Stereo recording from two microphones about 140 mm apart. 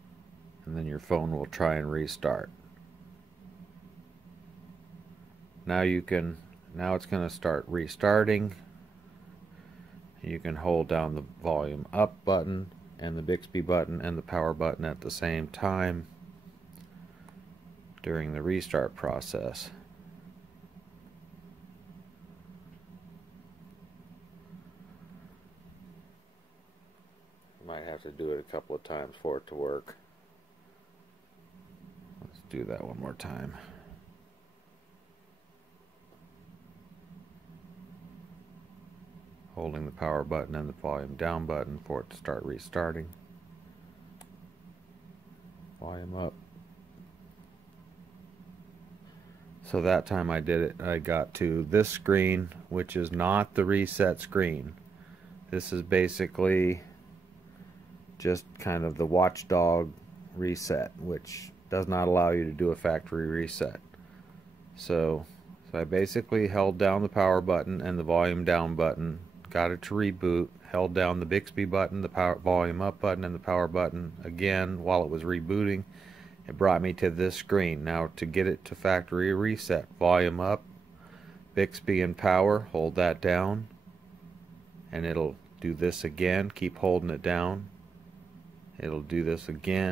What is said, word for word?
and then your phone will try and restart. Now you can, now it's going to start restarting. You can hold down the volume up button and the Bixby button and the power button at the same time during the restart process. You might have to do it a couple of times for it to work. Let's do that one more time. Holding the power button and the volume down button for it to start restarting. Volume up. So that time I did it, I got to this screen, which is not the reset screen. This is basically just kind of the watchdog reset, which does not allow you to do a factory reset. So, so I basically held down the power button and the volume down button, got it to reboot, held down the Bixby button, the power volume up button, and the power button again while it was rebooting. It brought me to this screen. Now to get it to factory reset, volume up, Bixby and power, hold that down, and it'll do this again. Keep holding it down. It'll do this again.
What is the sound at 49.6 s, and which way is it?
Speech, 5° left (ahead or behind).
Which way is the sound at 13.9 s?
10° left (ahead or behind).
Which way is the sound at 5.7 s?
5° left (ahead or behind).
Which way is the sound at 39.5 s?
Centre (ahead or behind).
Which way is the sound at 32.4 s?
Centre (ahead or behind).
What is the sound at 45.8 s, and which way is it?
Speech, 35° left (ahead or behind).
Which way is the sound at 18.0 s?
Centre (ahead or behind).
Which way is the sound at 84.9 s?
Centre (ahead or behind).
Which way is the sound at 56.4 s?
15° left (ahead or behind).